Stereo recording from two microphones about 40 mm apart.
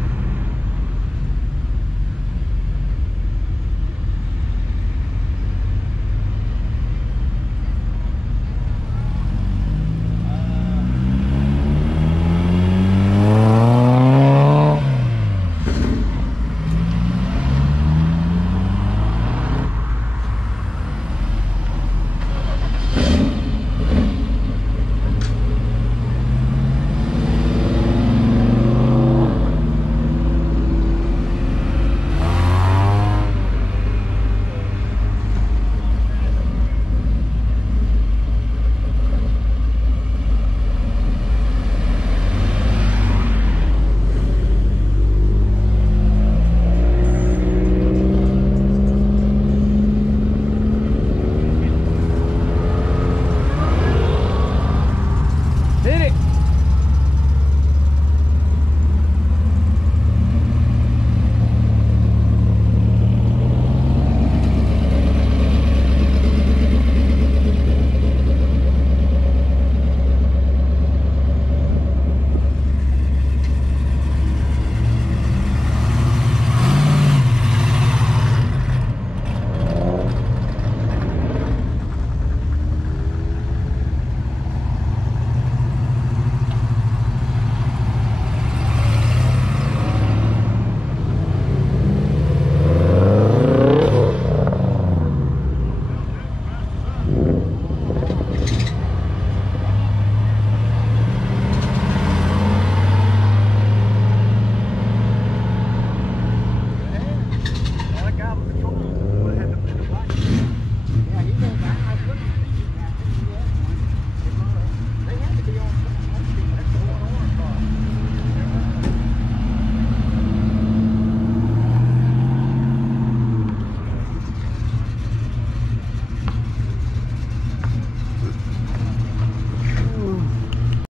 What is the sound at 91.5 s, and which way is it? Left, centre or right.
Vehicle, centre.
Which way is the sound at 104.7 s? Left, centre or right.
Right.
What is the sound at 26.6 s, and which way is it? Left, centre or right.
Vehicle, centre.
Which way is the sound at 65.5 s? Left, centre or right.
Right.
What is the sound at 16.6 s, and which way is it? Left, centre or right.
Vehicle, right.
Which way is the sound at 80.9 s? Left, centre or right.
Right.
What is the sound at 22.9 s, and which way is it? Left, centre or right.
Vehicle, right.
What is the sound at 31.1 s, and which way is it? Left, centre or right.
Vehicle, centre.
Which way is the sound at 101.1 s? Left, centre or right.
Centre.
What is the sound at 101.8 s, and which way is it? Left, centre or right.
Vehicle, centre.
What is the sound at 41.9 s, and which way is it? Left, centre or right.
Vehicle, right.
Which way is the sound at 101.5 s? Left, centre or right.
Right.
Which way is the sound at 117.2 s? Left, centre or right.
Right.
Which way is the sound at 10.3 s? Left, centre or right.
Centre.